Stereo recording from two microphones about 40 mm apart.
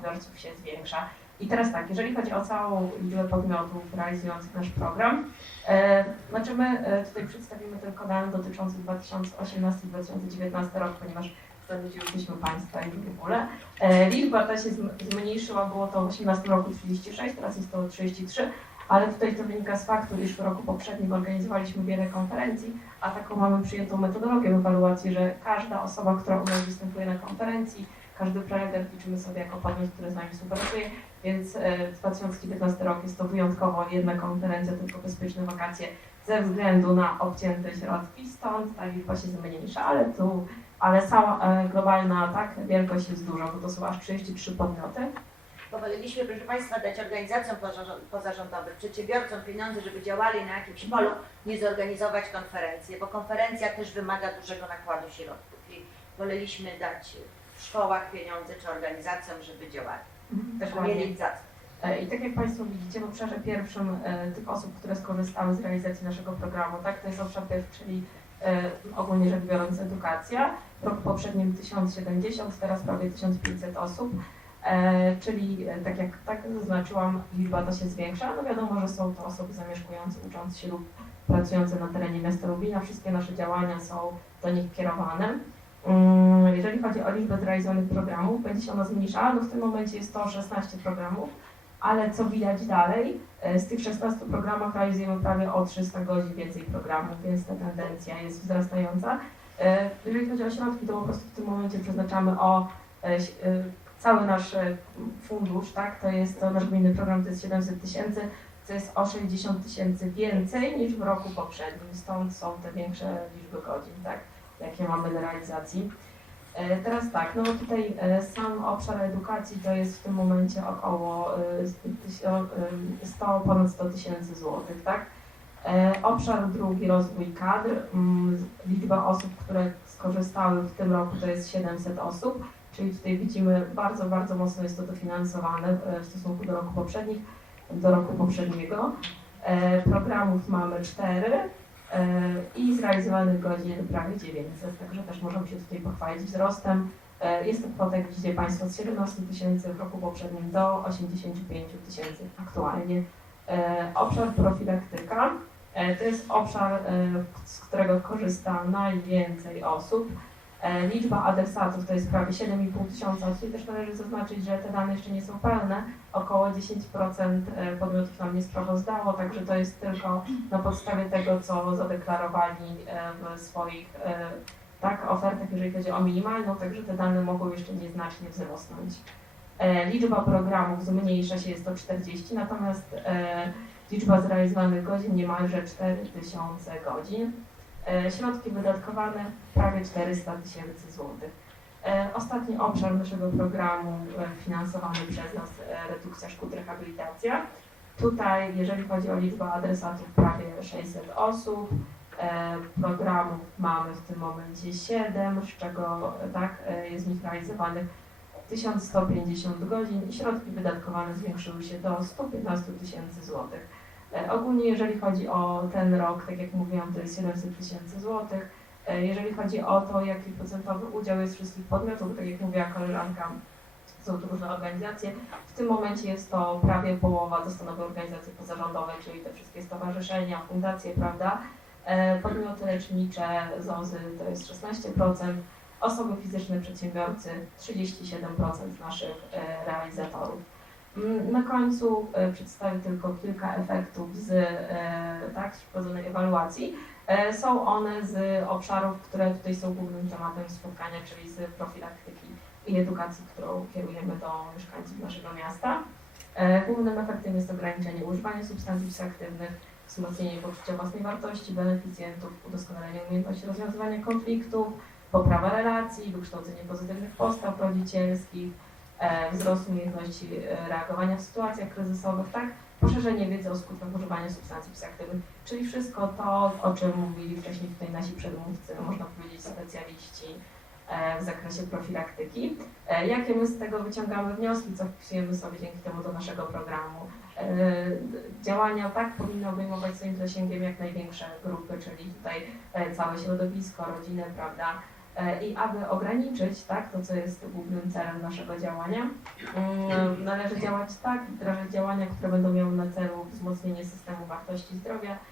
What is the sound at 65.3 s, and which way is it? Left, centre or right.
Speech, centre.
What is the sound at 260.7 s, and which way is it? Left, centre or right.
Speech, centre.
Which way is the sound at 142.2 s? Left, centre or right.
Right.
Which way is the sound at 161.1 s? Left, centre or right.
Centre.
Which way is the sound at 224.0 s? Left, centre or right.
Centre.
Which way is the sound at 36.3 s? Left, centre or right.
Centre.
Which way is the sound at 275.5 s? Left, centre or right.
Centre.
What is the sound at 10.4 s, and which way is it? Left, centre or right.
Speech, centre.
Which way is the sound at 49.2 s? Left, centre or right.
Right.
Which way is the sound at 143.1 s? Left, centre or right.
Centre.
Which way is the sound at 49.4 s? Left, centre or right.
Centre.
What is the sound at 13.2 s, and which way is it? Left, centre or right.
Speech, centre.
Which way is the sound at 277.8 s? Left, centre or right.
Centre.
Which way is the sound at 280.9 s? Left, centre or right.
Centre.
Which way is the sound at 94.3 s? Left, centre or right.
Centre.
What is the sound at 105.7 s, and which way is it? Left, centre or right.
A woman's voice, centre.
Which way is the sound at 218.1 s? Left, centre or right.
Centre.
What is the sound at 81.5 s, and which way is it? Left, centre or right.
A woman's voice, centre.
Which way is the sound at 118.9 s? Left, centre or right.
Centre.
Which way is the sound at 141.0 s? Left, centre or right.
Centre.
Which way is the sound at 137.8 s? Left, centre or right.
Centre.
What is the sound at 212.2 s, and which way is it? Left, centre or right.
Speech, centre.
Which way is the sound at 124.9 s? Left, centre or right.
Centre.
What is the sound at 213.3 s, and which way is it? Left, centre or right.
Speech, centre.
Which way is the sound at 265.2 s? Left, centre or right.
Centre.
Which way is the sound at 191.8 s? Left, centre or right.
Centre.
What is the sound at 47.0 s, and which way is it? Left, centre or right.
Speech, centre.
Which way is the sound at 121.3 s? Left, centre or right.
Centre.